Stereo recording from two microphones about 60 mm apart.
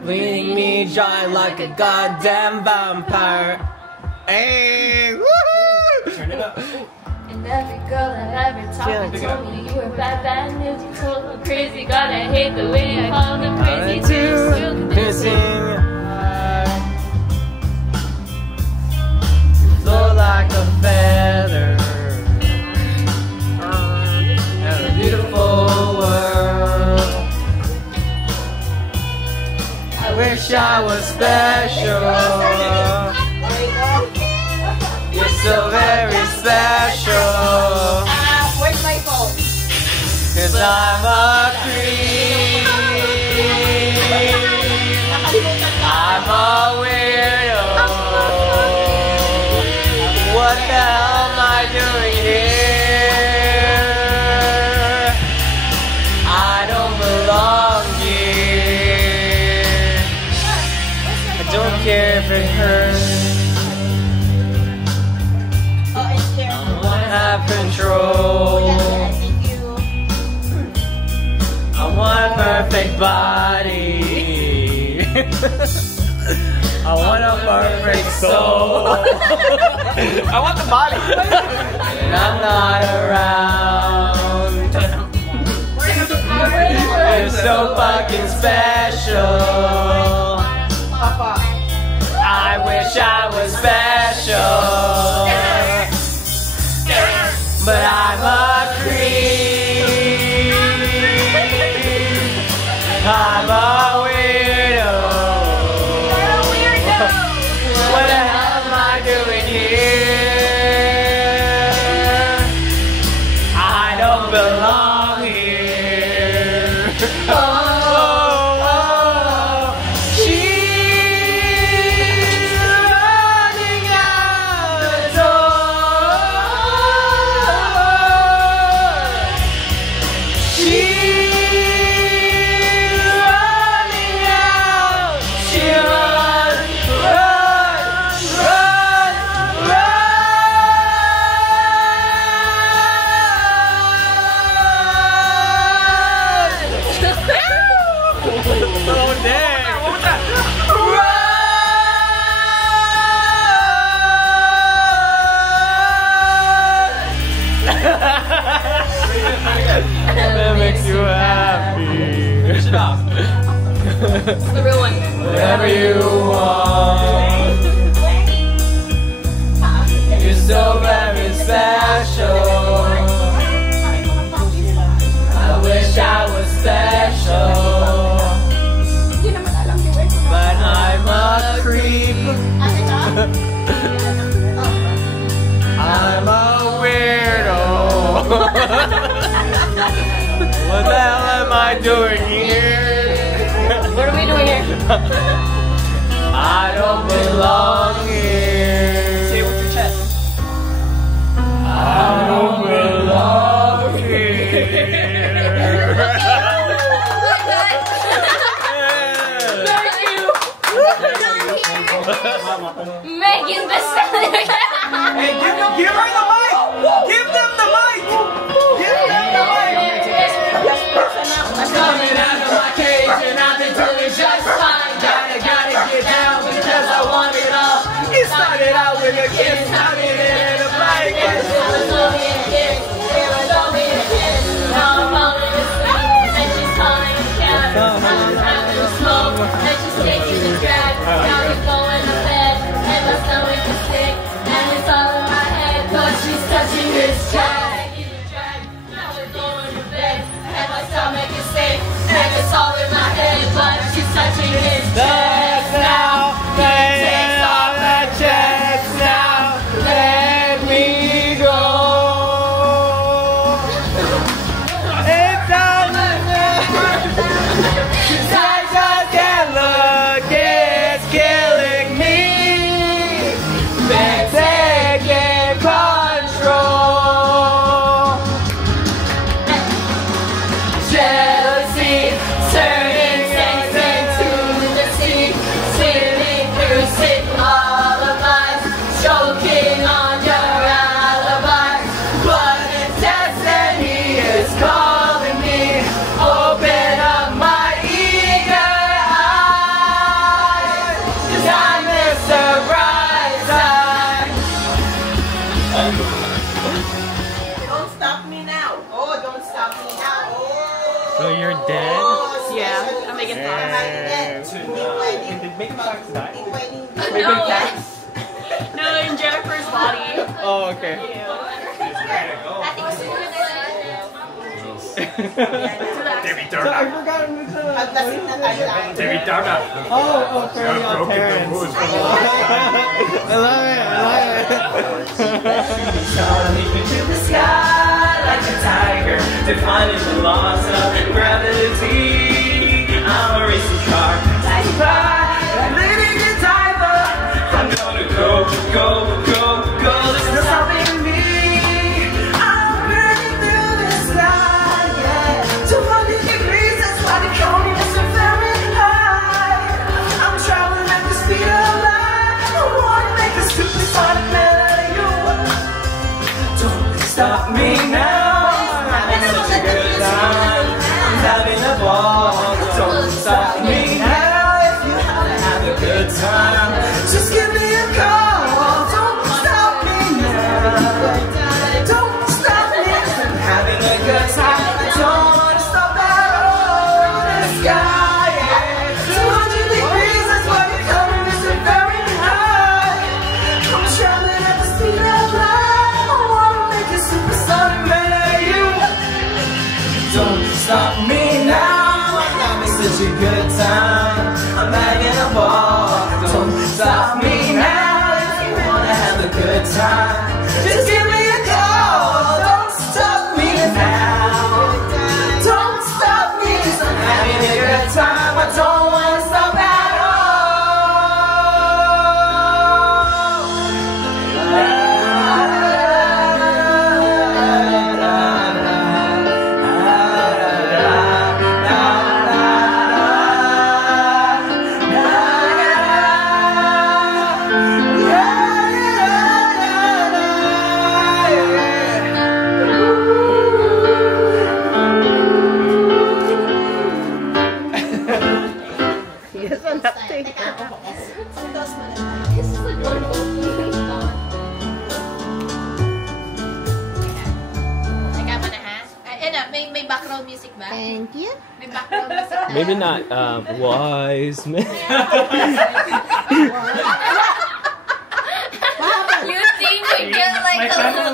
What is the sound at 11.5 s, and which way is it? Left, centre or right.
Music, centre.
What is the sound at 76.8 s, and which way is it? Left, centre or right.
Speech, left.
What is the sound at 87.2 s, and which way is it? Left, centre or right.
Music, centre.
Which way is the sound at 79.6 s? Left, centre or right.
Centre.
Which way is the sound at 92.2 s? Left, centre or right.
Centre.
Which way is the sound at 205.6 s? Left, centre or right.
Right.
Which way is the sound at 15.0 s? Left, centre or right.
Right.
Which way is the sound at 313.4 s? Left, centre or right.
Centre.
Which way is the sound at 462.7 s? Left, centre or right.
Left.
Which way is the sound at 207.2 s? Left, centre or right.
Left.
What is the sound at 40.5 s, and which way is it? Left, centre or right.
Music, centre.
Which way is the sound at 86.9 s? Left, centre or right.
Right.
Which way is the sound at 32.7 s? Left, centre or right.
Centre.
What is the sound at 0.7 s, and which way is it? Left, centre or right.
Music, right.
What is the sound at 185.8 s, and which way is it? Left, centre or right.
Music, left.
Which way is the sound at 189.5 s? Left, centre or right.
Right.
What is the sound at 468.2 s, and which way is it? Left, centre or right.
Chuckle, left.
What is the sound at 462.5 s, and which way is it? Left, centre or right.
Speech, centre.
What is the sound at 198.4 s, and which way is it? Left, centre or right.
Music, centre.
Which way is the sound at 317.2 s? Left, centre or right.
Centre.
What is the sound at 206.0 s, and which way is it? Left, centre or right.
Music, right.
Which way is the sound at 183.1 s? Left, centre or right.
Left.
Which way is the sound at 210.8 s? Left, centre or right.
Left.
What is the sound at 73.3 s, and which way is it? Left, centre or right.
Music, left.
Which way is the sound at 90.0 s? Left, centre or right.
Centre.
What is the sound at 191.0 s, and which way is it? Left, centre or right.
Music, centre.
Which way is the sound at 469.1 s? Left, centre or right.
Centre.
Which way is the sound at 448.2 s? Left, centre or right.
Right.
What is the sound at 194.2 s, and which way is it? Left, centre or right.
Music, left.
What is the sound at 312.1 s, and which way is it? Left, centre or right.
Chatter, centre.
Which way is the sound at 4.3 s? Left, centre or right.
Right.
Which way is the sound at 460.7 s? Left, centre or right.
Right.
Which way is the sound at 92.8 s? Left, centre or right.
Right.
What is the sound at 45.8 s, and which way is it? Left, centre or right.
Music, centre.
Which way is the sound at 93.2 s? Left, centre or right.
Centre.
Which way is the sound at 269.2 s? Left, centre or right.
Left.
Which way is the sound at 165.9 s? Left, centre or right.
Left.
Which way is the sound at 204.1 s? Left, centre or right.
Right.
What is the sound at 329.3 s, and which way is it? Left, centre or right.
Speech, centre.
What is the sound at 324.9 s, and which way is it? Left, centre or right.
A woman's voice, centre.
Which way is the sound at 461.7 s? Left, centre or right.
Centre.